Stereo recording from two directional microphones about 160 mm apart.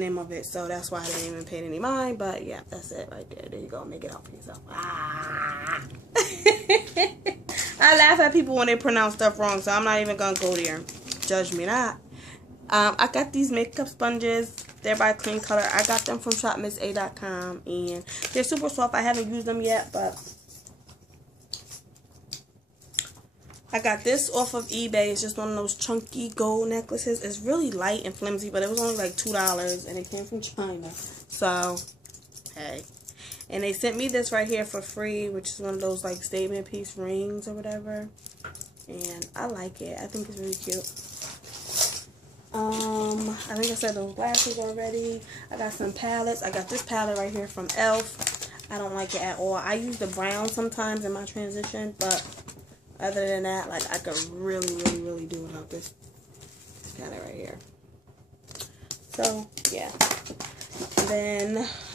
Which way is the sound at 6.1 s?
5° right (ahead or behind).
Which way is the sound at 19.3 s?
15° right (ahead or behind).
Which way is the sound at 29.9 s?
25° left (ahead or behind).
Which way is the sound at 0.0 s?
10° right (ahead or behind).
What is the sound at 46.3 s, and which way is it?
Speech, 15° right (ahead or behind).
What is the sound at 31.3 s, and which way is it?
A woman's voice, 10° left (ahead or behind).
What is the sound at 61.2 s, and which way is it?
Speech, 10° right (ahead or behind).